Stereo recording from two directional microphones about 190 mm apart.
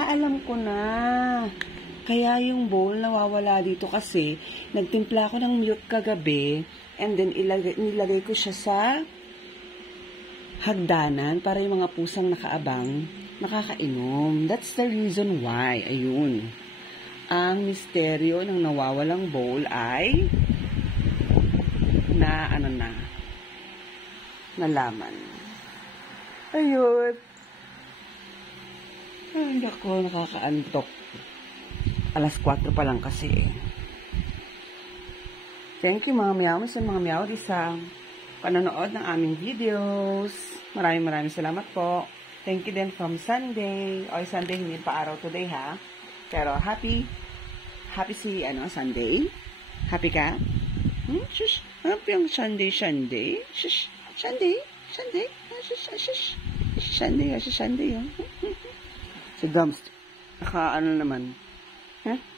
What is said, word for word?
Alam ko na. Kaya yung bowl nawawala dito kasi nagtimpla ako ng milk kagabi and then ilagay, nilagay ko siya sa hagdanan para yung mga pusang nakaabang nakakainom. That's the reason why. Ayun. Ang misteryo ng nawawalang bowl ay na ano na nalaman. Ayun. Ay, nako, nakakaantok. Alas kwatro pa lang kasi. Thank you mga meow sa mga meow sa panonood ng aming videos. Maraming maraming salamat po. Thank you din from Sunday. O, Sunday, hindi pa araw today ha. Pero happy, happy si ano, Sunday. Happy ka? Hmm? Shush. Happy yung Sunday, Sunday. Shush. Sunday, Sunday. Shush, shush. Sunday, shush, Sunday. Si Gums, naka ano naman. Huh?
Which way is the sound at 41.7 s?
Centre (ahead or behind).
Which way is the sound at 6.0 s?
15° left (ahead or behind).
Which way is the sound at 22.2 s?
5° left (ahead or behind).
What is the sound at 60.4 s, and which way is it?
A man's voice, centre (ahead or behind).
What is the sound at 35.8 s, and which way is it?
Speech, 15° left (ahead or behind).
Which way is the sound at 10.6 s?
30° left (ahead or behind).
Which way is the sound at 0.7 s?
10° left (ahead or behind).